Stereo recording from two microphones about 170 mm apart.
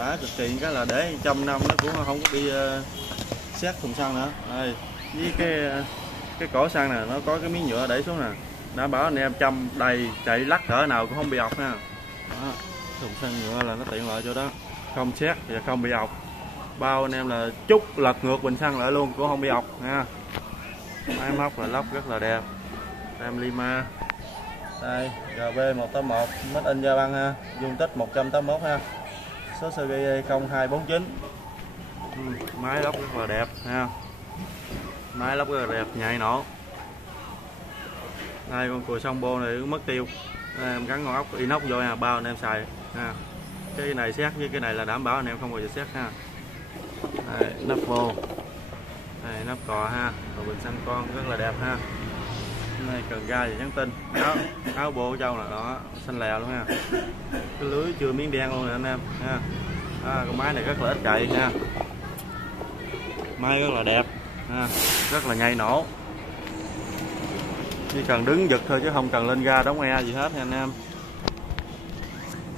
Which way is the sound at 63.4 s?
45° right (ahead or behind).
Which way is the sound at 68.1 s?
15° right (ahead or behind).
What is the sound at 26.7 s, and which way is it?
Speech, centre (ahead or behind).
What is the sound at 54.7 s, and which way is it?
Speech, 5° right (ahead or behind).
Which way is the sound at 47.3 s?
20° right (ahead or behind).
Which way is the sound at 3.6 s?
5° right (ahead or behind).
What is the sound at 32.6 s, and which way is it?
Speech, 10° right (ahead or behind).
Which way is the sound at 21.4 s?
5° right (ahead or behind).